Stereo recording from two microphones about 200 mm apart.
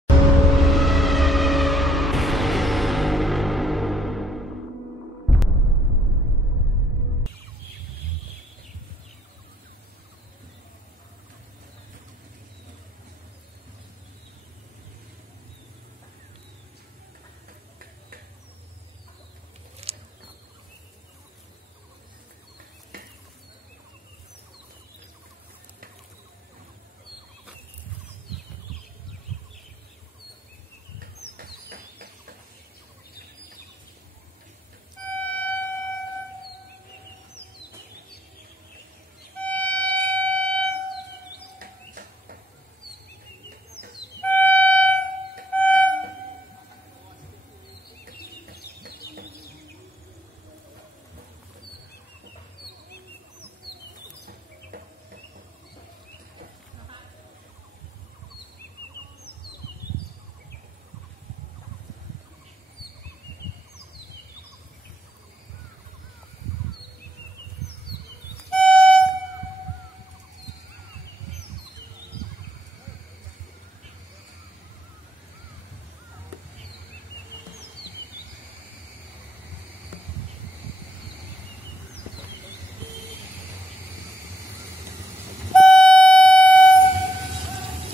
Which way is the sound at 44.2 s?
10° left (ahead or behind).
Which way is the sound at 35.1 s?
10° left (ahead or behind).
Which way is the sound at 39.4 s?
10° left (ahead or behind).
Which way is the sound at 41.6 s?
45° right (ahead or behind).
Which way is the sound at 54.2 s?
50° right (ahead or behind).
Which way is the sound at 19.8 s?
30° right (ahead or behind).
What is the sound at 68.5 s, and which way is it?
Music, 5° left (ahead or behind).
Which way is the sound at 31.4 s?
50° right (ahead or behind).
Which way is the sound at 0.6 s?
Centre (ahead or behind).